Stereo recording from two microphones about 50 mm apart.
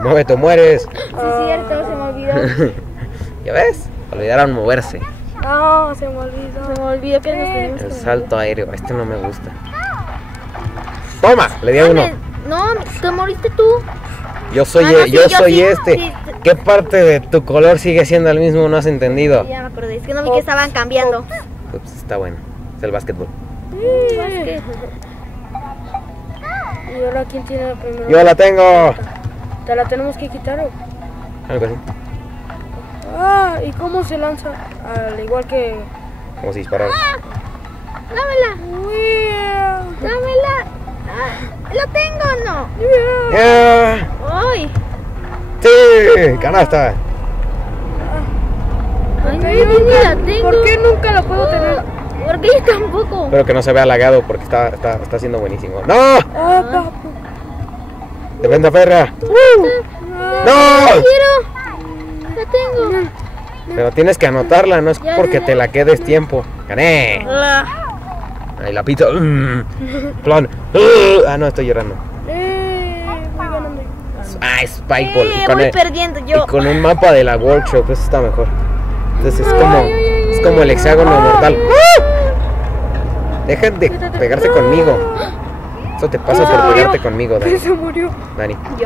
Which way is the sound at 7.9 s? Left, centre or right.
Centre.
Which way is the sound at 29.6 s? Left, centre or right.
Left.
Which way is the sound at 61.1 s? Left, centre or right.
Right.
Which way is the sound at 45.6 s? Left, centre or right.
Centre.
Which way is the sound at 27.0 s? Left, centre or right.
Left.